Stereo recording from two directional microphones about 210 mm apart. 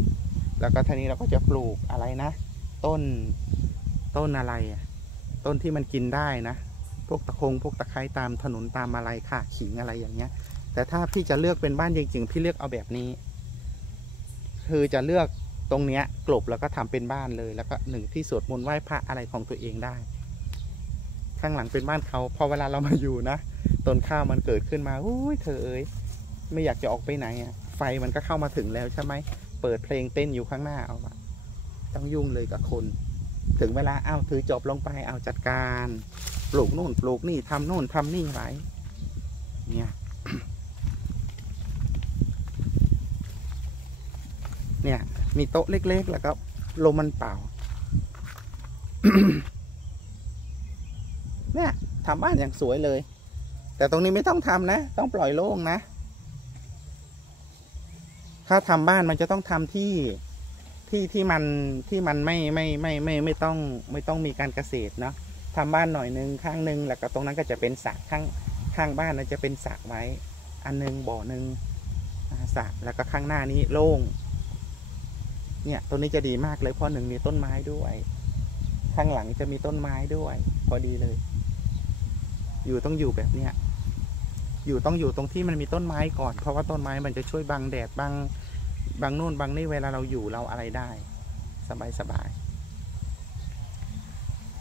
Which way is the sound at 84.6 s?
15° right (ahead or behind).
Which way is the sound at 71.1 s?
15° right (ahead or behind).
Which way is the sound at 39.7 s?
5° right (ahead or behind).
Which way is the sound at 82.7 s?
10° right (ahead or behind).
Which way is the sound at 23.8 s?
10° right (ahead or behind).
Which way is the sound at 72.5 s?
10° right (ahead or behind).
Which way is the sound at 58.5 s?
20° right (ahead or behind).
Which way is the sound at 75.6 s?
15° right (ahead or behind).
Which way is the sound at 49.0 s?
5° right (ahead or behind).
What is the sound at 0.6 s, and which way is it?
Speech, 5° right (ahead or behind).